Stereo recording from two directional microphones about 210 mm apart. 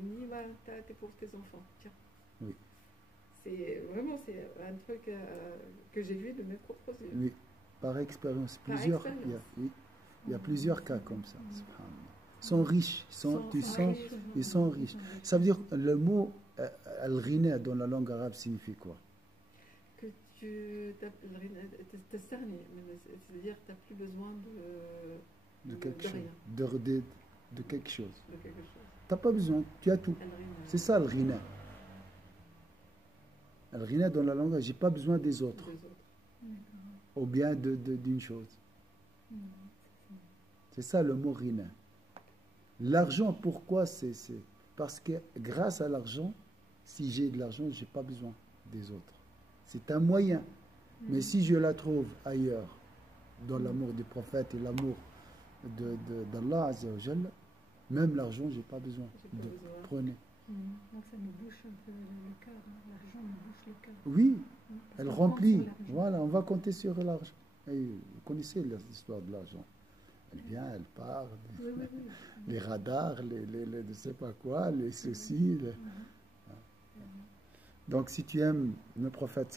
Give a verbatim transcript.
Bah, t'es pour tes enfants, tiens. Oui. C'est vraiment c'est un truc euh, que j'ai vu de mes propres yeux. Oui, par expérience. Plusieurs, par expérience. Il y a, oui, il y a plusieurs cas comme ça. Mmh. Ils sont riches, ils sont, tu sens, ils sont riches. Ça veut dire, le mot euh, al-ghina dans la langue arabe signifie quoi? Que tu te cernes, c'est-à-dire que tu n'as plus besoin de, de, quelque de chose, rien. De, de, de quelque chose. De quelque chose. Tu n'as pas besoin, tu as tout. C'est ça al-ghina. Al-ghina dans la langue, j'ai pas besoin des autres. Des autres. Ou bien d'une de, de, chose. C'est ça le mot ghina. L'argent, pourquoi c'est parce que grâce à l'argent, si j'ai de l'argent, je n'ai pas besoin des autres. C'est un moyen. Mm. Mais si je la trouve ailleurs, dans mm. l'amour du prophète et l'amour d'Allah Azza wa Jalla, même l'argent, je n'ai pas besoin. Pas de, besoin. Prenez. Mm. Donc ça nous bouche un peu le cœur. L'argent nous bouche le cœur. Oui, mm. elle remplit. Voilà, on va compter sur l'argent. Vous connaissez l'histoire de l'argent. Elle vient, elle part, oui, oui, oui. les radars, les, les, les ne sais pas quoi, les ceci. Les... Donc si tu aimes le prophète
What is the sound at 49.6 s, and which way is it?
Speech, 15° right (ahead or behind).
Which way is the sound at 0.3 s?
40° left (ahead or behind).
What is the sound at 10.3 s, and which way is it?
Speech, 15° right (ahead or behind).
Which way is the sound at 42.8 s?
20° right (ahead or behind).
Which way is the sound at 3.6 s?
40° left (ahead or behind).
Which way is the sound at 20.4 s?
40° left (ahead or behind).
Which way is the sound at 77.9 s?
15° right (ahead or behind).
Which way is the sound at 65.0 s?
15° right (ahead or behind).